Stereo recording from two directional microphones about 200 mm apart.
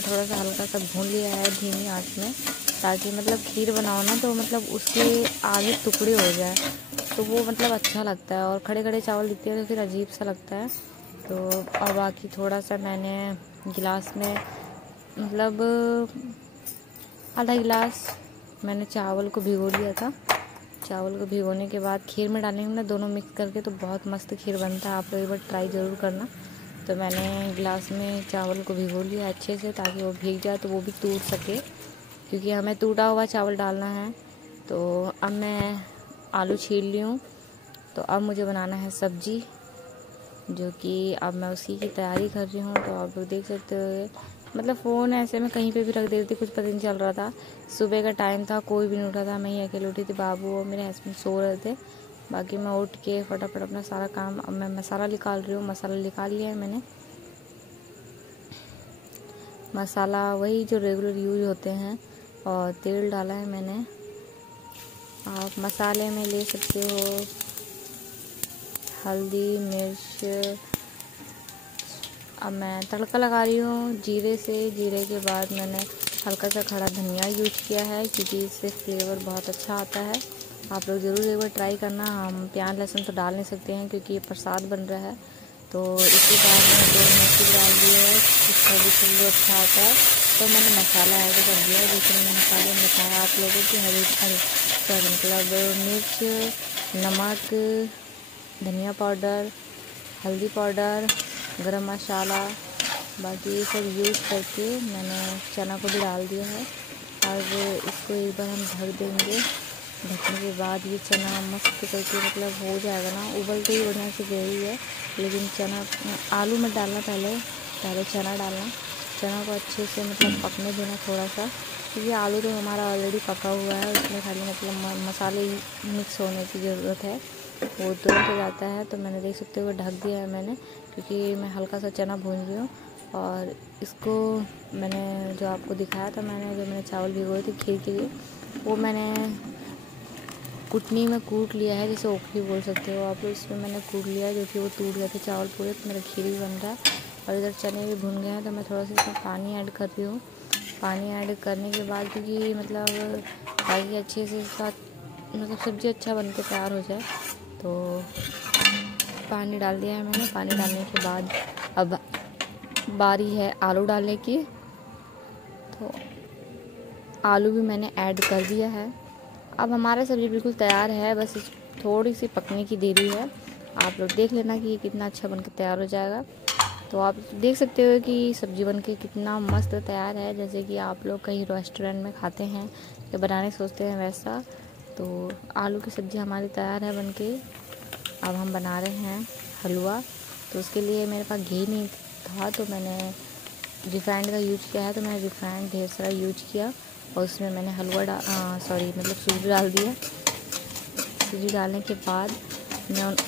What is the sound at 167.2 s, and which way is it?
Speech, 20° left (ahead or behind).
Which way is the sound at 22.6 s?
20° left (ahead or behind).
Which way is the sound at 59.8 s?
20° left (ahead or behind).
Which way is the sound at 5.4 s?
25° left (ahead or behind).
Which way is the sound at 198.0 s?
20° left (ahead or behind).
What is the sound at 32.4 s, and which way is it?
A woman's voice, 25° left (ahead or behind).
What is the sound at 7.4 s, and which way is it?
Speech, 20° left (ahead or behind).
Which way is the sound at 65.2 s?
25° left (ahead or behind).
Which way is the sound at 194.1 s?
20° left (ahead or behind).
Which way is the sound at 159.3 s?
25° left (ahead or behind).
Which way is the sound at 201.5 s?
25° left (ahead or behind).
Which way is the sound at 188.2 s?
20° left (ahead or behind).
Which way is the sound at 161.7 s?
20° left (ahead or behind).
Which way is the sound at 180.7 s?
25° left (ahead or behind).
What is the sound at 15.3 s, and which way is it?
Speech, 25° left (ahead or behind).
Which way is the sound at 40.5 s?
25° left (ahead or behind).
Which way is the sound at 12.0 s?
25° left (ahead or behind).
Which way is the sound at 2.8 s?
25° left (ahead or behind).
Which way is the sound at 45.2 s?
25° left (ahead or behind).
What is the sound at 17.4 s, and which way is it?
Speech, 25° left (ahead or behind).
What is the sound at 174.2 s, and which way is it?
Speech, 25° left (ahead or behind).